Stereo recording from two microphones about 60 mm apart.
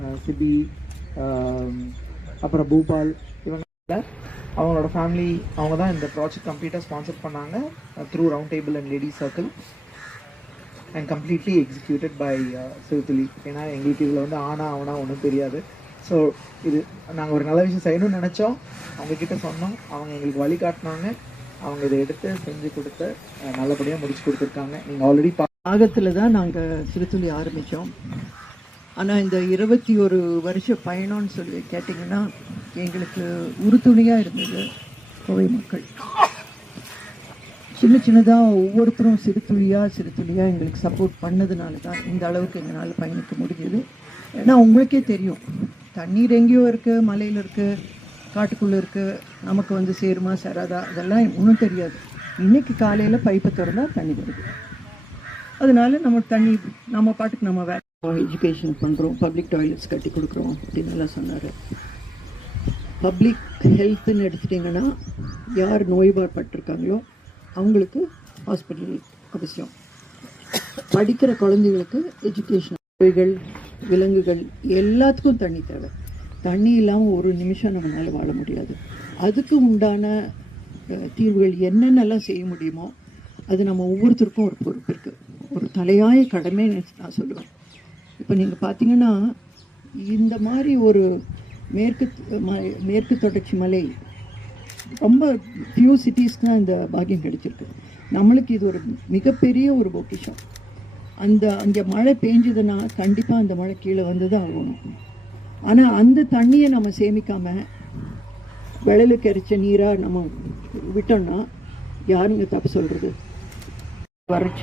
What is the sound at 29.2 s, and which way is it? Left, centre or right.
Speech, centre.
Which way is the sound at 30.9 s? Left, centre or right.
Left.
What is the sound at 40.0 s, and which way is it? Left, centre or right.
Speech, left.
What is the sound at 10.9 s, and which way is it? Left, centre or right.
Speech, centre.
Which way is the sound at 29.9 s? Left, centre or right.
Centre.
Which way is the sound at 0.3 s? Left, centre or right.
Left.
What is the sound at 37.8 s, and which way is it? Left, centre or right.
Speech, centre.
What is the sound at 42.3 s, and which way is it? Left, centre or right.
Speech, left.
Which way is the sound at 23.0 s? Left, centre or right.
Centre.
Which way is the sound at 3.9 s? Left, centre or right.
Left.